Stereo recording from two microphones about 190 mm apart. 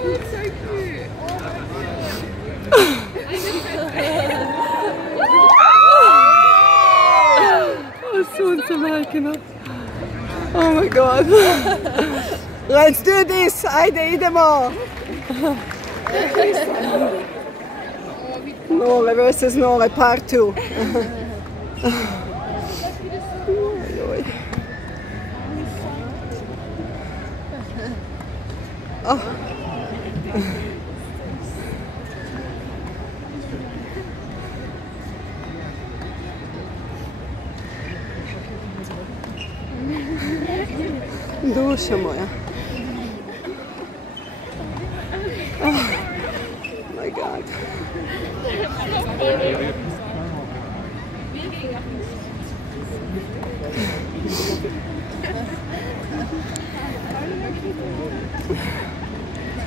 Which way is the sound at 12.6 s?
15° left (ahead or behind).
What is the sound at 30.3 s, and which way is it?
A woman's voice, 15° left (ahead or behind).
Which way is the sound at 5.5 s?
60° left (ahead or behind).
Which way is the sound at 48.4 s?
40° left (ahead or behind).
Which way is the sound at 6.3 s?
55° left (ahead or behind).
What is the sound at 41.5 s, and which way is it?
Speech, 15° left (ahead or behind).